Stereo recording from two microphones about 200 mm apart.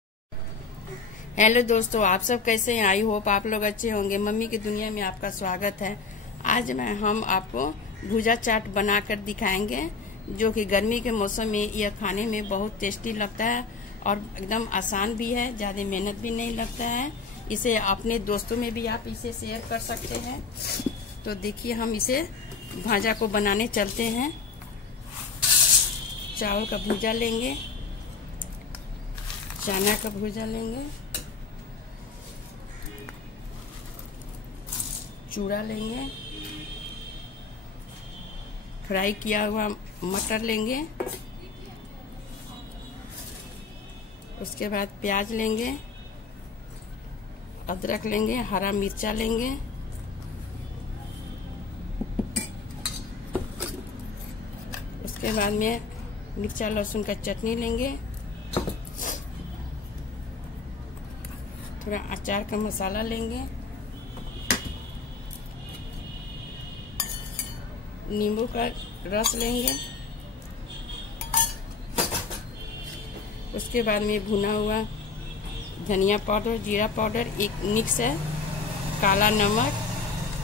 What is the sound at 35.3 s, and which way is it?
A woman's voice, 45° left (ahead or behind).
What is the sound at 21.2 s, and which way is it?
Speech, 50° left (ahead or behind).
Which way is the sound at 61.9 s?
40° left (ahead or behind).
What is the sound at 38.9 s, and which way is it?
Speech, 40° left (ahead or behind).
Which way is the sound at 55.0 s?
45° left (ahead or behind).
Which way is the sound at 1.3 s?
35° left (ahead or behind).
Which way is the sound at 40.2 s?
45° left (ahead or behind).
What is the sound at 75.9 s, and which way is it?
A woman's voice, 40° left (ahead or behind).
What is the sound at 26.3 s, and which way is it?
Speech, 45° left (ahead or behind).